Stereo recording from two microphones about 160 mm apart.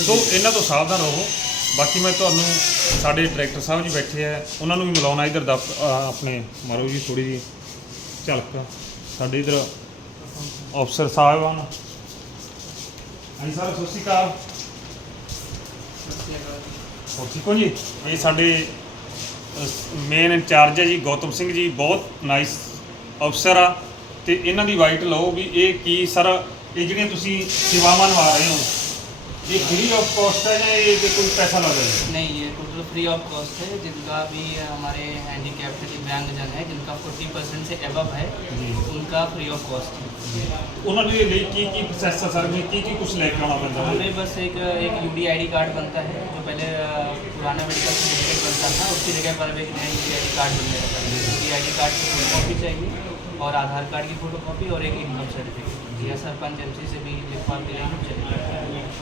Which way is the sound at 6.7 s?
90° left.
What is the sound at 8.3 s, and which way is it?
Speech, 90° left.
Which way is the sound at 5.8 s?
20° left (ahead or behind).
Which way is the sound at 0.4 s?
Centre (ahead or behind).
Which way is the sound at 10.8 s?
25° left (ahead or behind).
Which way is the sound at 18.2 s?
20° left (ahead or behind).